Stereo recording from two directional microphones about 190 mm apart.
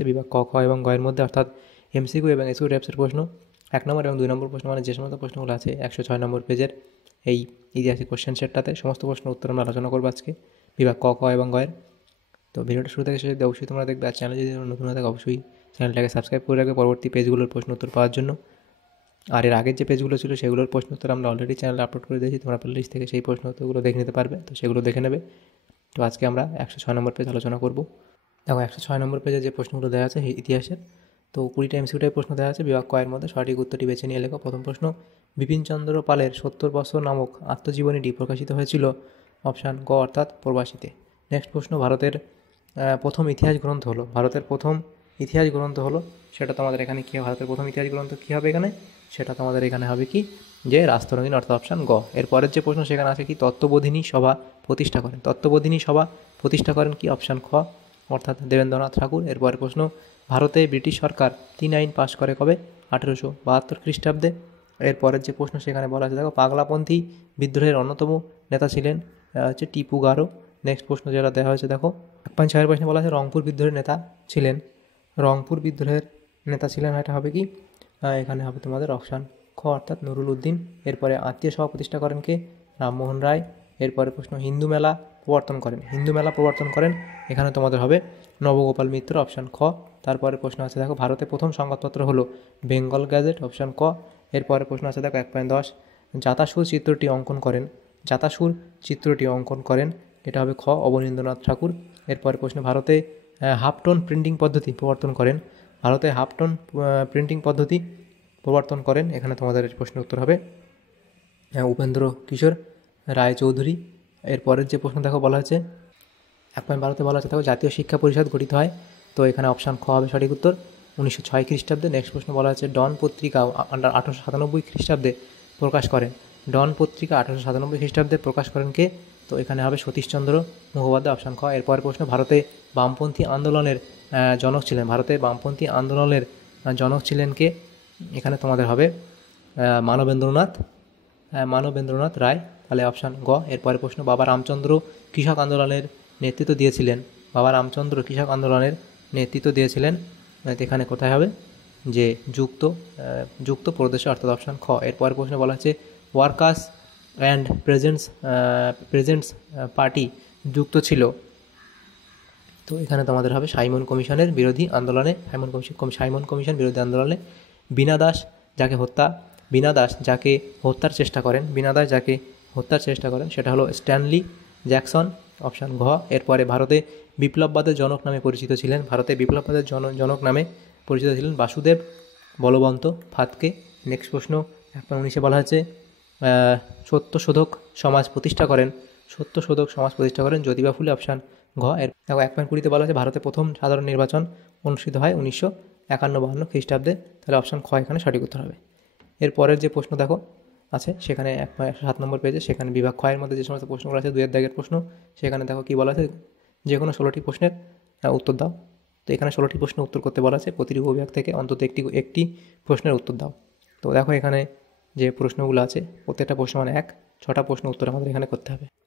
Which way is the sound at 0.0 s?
40° left (ahead or behind).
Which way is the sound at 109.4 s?
40° left (ahead or behind).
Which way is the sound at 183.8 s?
30° left (ahead or behind).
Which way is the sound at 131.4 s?
35° left (ahead or behind).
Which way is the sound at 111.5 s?
30° left (ahead or behind).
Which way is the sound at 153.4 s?
35° left (ahead or behind).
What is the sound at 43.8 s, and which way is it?
Speech, 30° left (ahead or behind).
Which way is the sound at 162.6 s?
35° left (ahead or behind).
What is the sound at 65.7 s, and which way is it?
A man's voice, 35° left (ahead or behind).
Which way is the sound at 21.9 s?
40° left (ahead or behind).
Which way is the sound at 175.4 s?
40° left (ahead or behind).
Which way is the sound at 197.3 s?
40° left (ahead or behind).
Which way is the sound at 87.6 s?
35° left (ahead or behind).